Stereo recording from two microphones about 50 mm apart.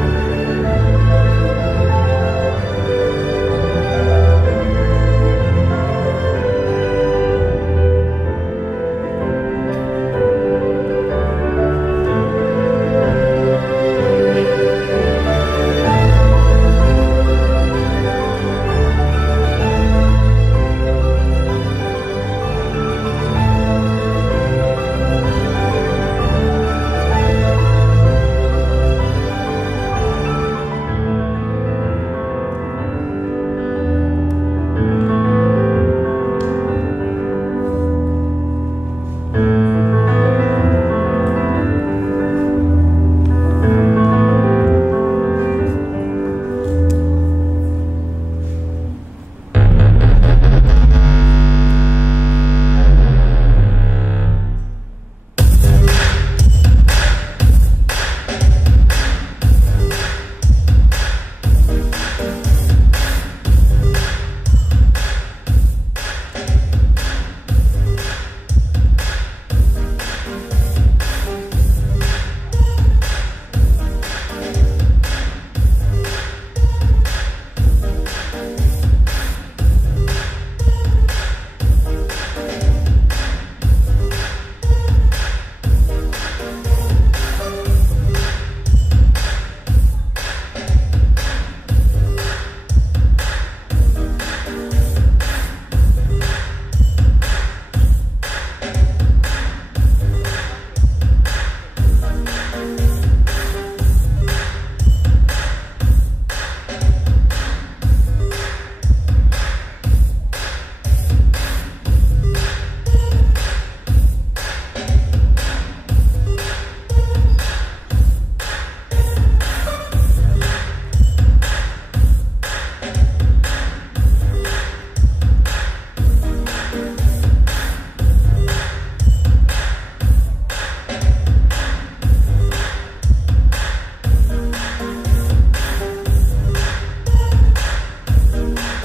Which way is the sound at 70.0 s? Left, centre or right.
Right.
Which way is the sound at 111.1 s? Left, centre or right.
Right.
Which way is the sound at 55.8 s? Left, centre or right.
Right.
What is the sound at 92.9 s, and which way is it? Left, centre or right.
Music, right.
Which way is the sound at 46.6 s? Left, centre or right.
Centre.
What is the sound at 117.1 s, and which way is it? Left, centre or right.
Music, right.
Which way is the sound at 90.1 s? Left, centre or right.
Right.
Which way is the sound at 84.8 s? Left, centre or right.
Right.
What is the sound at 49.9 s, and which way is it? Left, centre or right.
Music, right.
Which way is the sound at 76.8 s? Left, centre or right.
Right.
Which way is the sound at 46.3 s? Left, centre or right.
Right.